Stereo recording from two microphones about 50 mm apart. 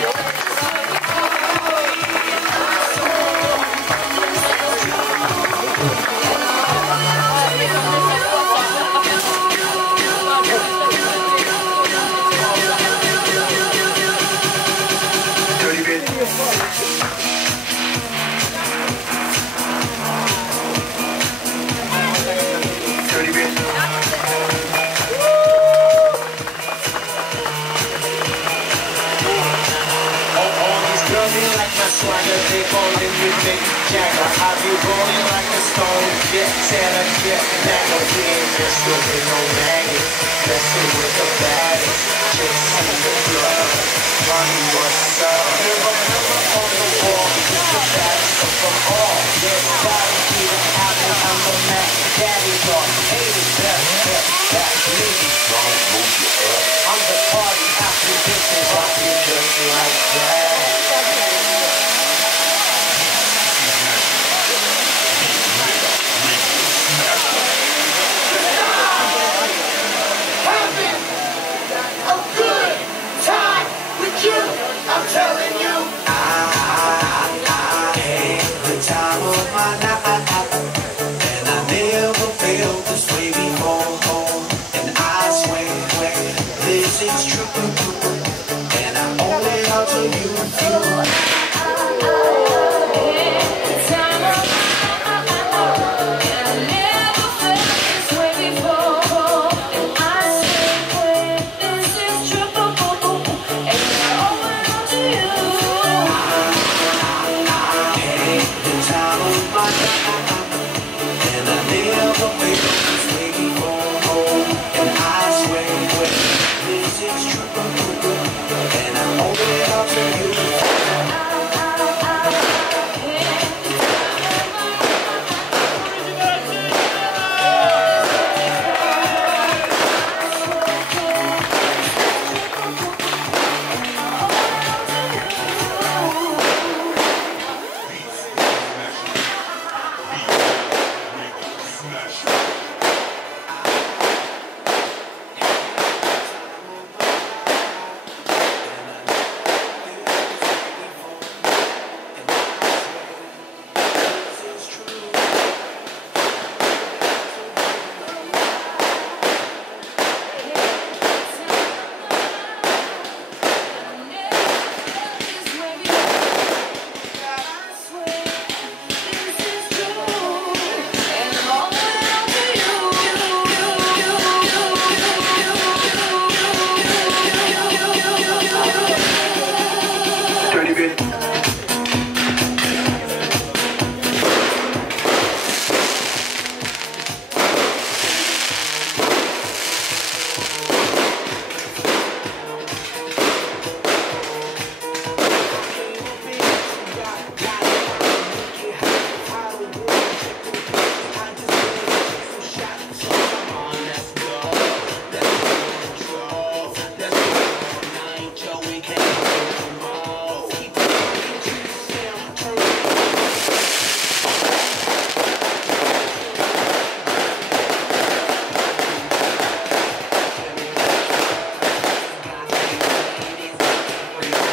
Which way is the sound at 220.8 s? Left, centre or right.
Centre.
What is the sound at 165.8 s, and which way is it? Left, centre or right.
Firecracker, centre.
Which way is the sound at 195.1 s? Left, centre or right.
Centre.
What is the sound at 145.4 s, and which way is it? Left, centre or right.
Firecracker, centre.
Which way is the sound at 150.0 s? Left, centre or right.
Centre.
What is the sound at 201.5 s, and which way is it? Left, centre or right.
Firecracker, centre.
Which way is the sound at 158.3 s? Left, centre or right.
Centre.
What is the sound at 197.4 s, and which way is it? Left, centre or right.
Music, centre.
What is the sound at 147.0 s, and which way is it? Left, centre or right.
Firecracker, centre.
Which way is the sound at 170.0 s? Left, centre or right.
Centre.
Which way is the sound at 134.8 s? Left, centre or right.
Right.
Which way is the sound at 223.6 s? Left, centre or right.
Centre.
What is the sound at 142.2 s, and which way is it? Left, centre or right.
Firecracker, centre.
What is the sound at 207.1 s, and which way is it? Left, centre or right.
Music, centre.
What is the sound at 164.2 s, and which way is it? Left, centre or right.
Firecracker, centre.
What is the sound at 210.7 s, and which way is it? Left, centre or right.
Music, centre.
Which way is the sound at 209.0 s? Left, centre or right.
Centre.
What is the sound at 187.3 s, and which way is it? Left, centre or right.
Fireworks, centre.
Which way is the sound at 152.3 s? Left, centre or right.
Centre.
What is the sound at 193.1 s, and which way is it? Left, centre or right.
Music, centre.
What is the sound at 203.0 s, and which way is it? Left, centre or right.
Whip, centre.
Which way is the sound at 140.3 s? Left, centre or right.
Centre.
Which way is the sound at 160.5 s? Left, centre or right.
Centre.